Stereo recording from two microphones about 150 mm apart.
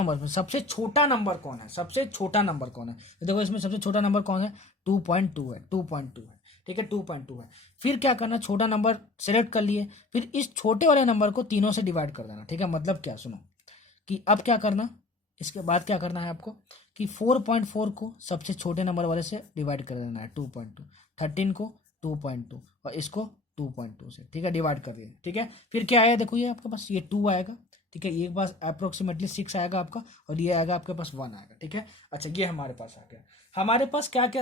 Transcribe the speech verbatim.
Number में सबसे छोटा नंबर कौन है, सबसे छोटा नंबर कौन है, देखो इसमें सबसे छोटा नंबर कौन है, टू पॉइंट टू है, टू पॉइंट टू है, ठीक है, टू पॉइंट टू है। फिर क्या करना, छोटा नंबर सेलेक्ट कर लिए, फिर इस छोटे वाले नंबर को तीनों से डिवाइड कर देना, ठीक है। मतलब क्या, सुनो कि अब क्या करना, इसके बाद क्या करना है आपको कि फोर पॉइंट फोर को सबसे छोटे नंबर वाले से डिवाइड कर देना है, टू पॉइंट टू, थर्टीन को टू पॉइंट टू और इसको टू पॉइंट टू से, ठीक है, डिवाइड कर दिया, ठीक है। फिर क्या आया, देखो ये आपके पास ये टू आएगा, ठीक है, ये पास अप्रोक्सीमेटली सिक्स आएगा आपका और ये आएगा आपके पास वन आएगा, ठीक है। अच्छा ये हमारे पास आ गया, हमारे पास क्या क्या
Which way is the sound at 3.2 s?
50° left (ahead or behind).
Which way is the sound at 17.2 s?
55° left (ahead or behind).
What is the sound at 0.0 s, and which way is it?
Speech, 50° left (ahead or behind).